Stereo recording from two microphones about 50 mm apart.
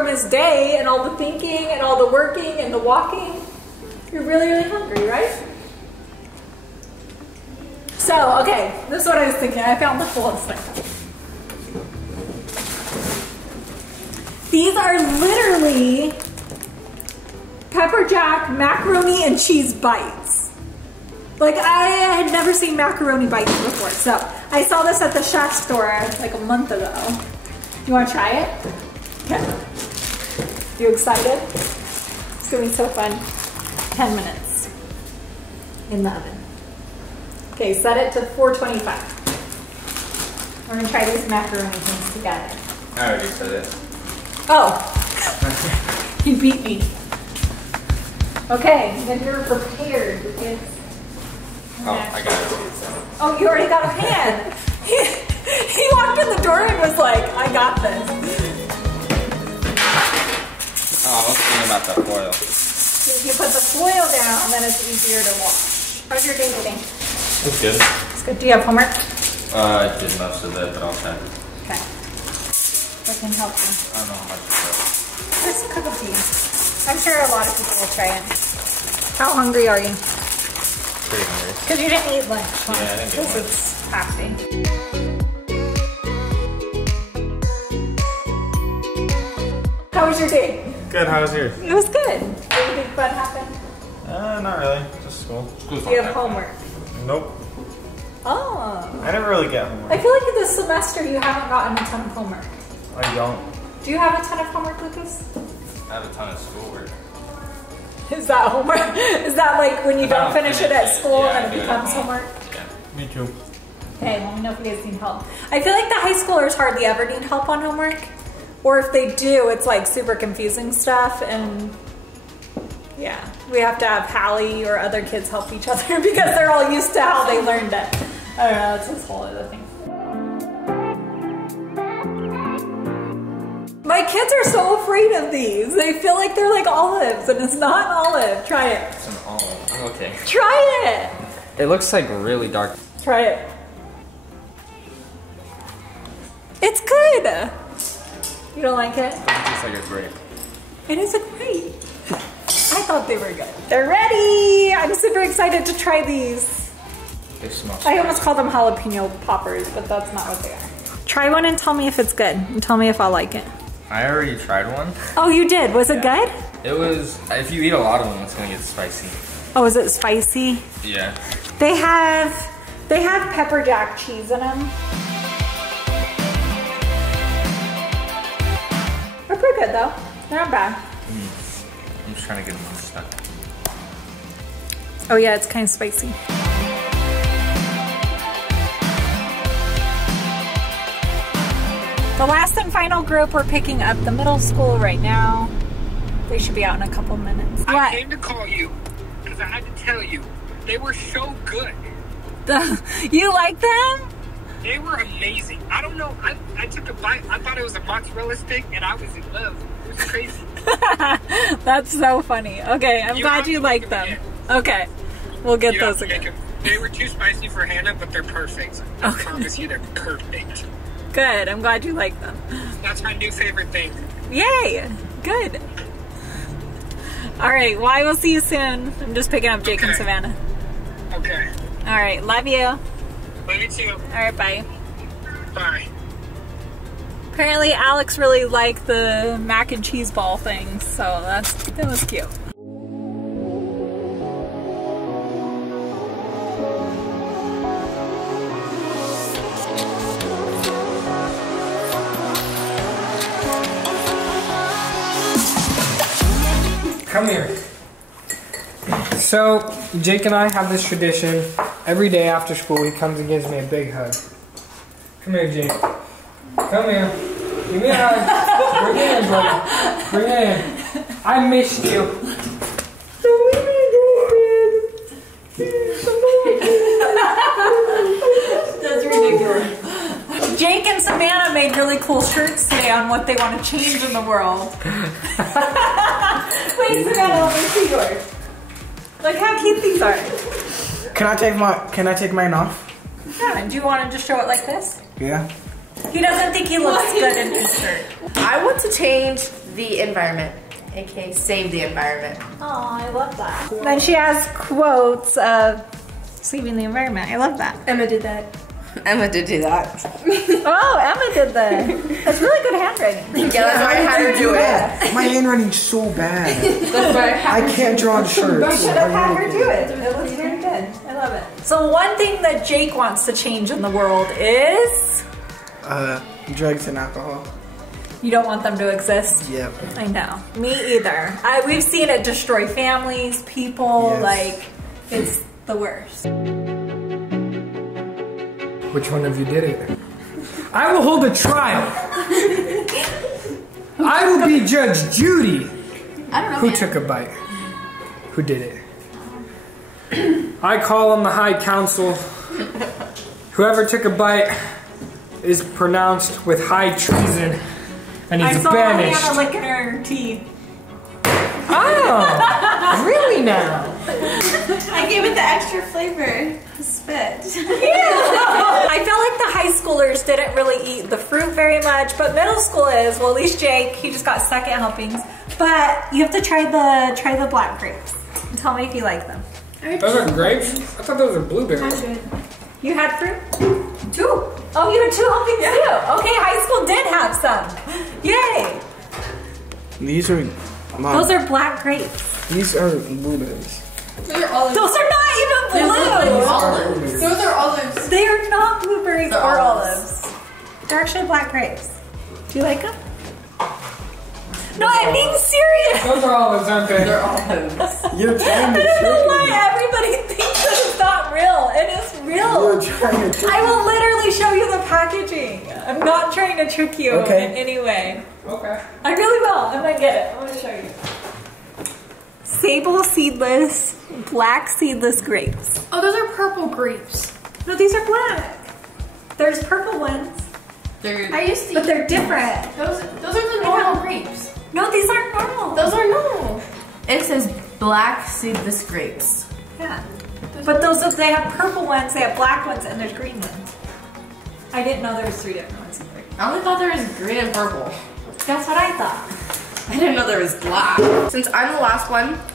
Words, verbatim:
his day and all the thinking and all the working and the walking, you're really, really hungry, right? So, okay, this is what I was thinking. I found the coolest thing. These are literally pepper jack macaroni and cheese bites. Like, I had never seen macaroni bites before, so I saw this at the Chef store like a month ago. You want to try it? Okay. You excited? It's gonna be so fun. ten minutes in the oven. Okay, set it to four twenty-five. We're gonna try these macaroni things together. I already said it. Oh, you beat me. Okay, then you're prepared because. Oh, I got it. Oh, you already got a pan. he, he walked in the door and was like, I got this. Oh, I was thinking about the foil. If you put the foil down, then it's easier to wash. How's your day today? It's good. It's good. Do you have homework? Uh, I did most of it, but I'll try. Okay. I can help you. I don't know how much to cook. Just cook a few. I'm sure a lot of people will try it. How hungry are you? Pretty hungry. Because you didn't eat lunch. Huh? Yeah, I didn't get lunch. This is happy. How was your day? Good, how was yours? It was good. Anything fun happen? Uh, not really. Just school. School's Do you have homework? Nope. Oh. I never really get homework. I feel like this semester you haven't gotten a ton of homework. I don't. Do you have a ton of homework, Lucas? I have a ton of schoolwork. Is that homework? Is that like when you don't, don't finish, finish it at school yeah, and it becomes homework? Yeah, me too. Okay, let me know if you guys need help. I feel like the high schoolers hardly ever need help on homework. Or if they do, it's like super confusing stuff, and yeah, we have to have Hallie or other kids help each other because they're all used to how they learned it. I don't know, it's this whole other thing. My kids are so afraid of these. They feel like they're like olives, and it's not an olive. Try it. It's an olive. Okay. Try it. It looks like really dark. Try it. It's good. You don't like it? It tastes like a grape. It is a grape. I thought they were good. They're ready! I'm super excited to try these. They smell spicy. I almost call them jalapeno poppers, but that's not what they are. Try one and tell me if it's good. And tell me if I like it. I already tried one. Oh, you did? Was yeah. it good? It was, if you eat a lot of them, it's gonna get spicy. Oh, is it spicy? Yeah. They have, they have pepper jack cheese in them. They're pretty good though. They're not bad. Mm. I'm just trying to get them stuck. Oh yeah, it's kind of spicy. The last and final group, we're picking up the middle school right now. They should be out in a couple minutes. I what? came to call you because I had to tell you, they were so good. The, you like them? They were amazing. I don't know. I, I took a bite. I thought it was a mozzarella stick, and I was in love. It was crazy. That's so funny. Okay, I'm you glad you like them. them okay, we'll get you those again. They were too spicy for Hannah, but they're perfect. I okay. promise you, they're perfect. Good. I'm glad you like them. That's my new favorite thing. Yay! Good. All right. Well, I will see you soon. I'm just picking up Jake okay. and Savannah. Okay. All right. Love you. Love you too. All right, bye. Bye. Apparently Alex really liked the mac and cheese ball things, so that's that was cute. Come here. So, Jake and I have this tradition. Every day after school, he comes and gives me a big hug. Come here, Jake. Come here. Give me a hug. Bring it in, buddy. Bring it in. I missed you. Don't leave me again. That's ridiculous. Jake and Savannah made really cool shirts today on what they want to change in the world. Wait, Savannah, let me see yours. Look how cute these are. Can I take my Can I take mine off? Yeah. Do you want to just show it like this? Yeah. He doesn't think he looks good in his shirt. I want to change the environment, aka save the environment. Oh, I love that. Then she has quotes of saving the environment. I love that. Emma did that. Emma did do that. Oh, Emma did that. That's really good handwriting. Yeah, that's why I had her do it. My handwriting's so bad. That's why I, I can't draw on shirts. You should have had her do it. It looks very good. I love it. So one thing that Jake wants to change in the world is? Uh, drugs and alcohol. You don't want them to exist? Yep. I know. Me either. I, we've seen it destroy families, people, yes. Like, it's the worst. Which one of you did it? I will hold a trial. I will be Judge Judy. I don't know. Who man. took a bite? Who did it? I call on the High Council. Whoever took a bite is pronounced with high treason, and he's I saw banished. Hannah licking her teeth. Oh, really now? I gave it the extra flavor. Spit. Yeah. I felt like the high schoolers didn't really eat the fruit very much, but middle school is. Well, at least Jake, he just got second helpings. But you have to try the try the black grapes. And tell me if you like them. Those are grapes? I thought those were blueberries. You had fruit? Two. Oh, you had two helpings yeah. too. Okay, high school did have some. Yay. These are. Mom. Those are black grapes. These are blueberries. Those are olives. Those are not even blue. Olives. Those are olives. They are not blueberries They're or olives. olives. They're actually black grapes. Do you like them? No, I'm being serious. Those are olives, aren't they? They're olives. You're trying to trick me. I don't know why everybody thinks that it's not real. It is real. You're trying to trick me. I will literally show you the packaging. I'm not trying to trick you okay. in any way. Okay. I really will. I'm gonna get it. I'm gonna show you. Sable seedless, black seedless grapes. Oh, those are purple grapes. No, these are black. There's purple ones. They're, I used to but they're different. Those, those are the normal grapes. No, these aren't normal. Those are normal. It says black seedless grapes. Yeah. Those but those, they have purple ones, they have black ones, and there's green ones. I didn't know there was three different ones. I only thought there was green and purple. That's what I thought. I didn't know there was black. Since I'm the last one,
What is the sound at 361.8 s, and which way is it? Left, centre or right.
A woman's voice, centre.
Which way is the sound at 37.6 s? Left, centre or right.
Left.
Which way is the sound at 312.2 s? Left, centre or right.
Right.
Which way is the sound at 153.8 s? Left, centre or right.
Right.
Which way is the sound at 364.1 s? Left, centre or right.
Right.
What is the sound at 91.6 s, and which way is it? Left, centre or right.
A woman's voice, centre.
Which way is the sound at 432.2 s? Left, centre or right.
Centre.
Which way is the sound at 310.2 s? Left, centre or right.
Right.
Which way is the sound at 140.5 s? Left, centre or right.
Centre.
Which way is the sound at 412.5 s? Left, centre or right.
Right.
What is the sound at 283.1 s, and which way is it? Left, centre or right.
Speech, right.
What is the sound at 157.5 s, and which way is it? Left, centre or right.
A woman's voice, right.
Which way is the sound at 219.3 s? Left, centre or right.
Right.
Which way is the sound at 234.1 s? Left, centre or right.
Right.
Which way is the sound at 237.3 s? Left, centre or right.
Right.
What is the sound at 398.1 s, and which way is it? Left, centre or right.
A woman's voice, right.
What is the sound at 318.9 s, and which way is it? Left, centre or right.
A woman's voice, right.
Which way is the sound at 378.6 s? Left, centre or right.
Right.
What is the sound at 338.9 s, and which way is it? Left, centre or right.
A woman's voice, right.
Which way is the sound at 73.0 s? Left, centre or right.
Left.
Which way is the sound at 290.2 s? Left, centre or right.
Right.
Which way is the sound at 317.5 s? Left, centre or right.
Right.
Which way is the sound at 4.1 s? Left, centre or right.
Left.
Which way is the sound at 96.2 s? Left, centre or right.
Left.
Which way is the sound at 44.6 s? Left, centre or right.
Left.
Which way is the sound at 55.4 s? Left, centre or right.
Left.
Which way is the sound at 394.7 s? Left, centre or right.
Right.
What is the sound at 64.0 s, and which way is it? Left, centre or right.
Speech, left.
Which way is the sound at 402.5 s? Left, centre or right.
Right.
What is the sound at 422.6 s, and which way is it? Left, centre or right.
A woman's voice, right.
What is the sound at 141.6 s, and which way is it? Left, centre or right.
A woman's voice, left.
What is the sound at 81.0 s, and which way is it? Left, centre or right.
Speech, left.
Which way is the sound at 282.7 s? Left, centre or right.
Right.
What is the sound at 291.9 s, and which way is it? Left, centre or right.
Speech, right.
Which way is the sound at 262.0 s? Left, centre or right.
Right.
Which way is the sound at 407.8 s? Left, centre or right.
Right.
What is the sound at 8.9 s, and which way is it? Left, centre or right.
A woman's voice, left.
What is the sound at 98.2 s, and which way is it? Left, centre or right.
A woman's voice, left.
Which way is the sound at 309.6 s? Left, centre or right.
Centre.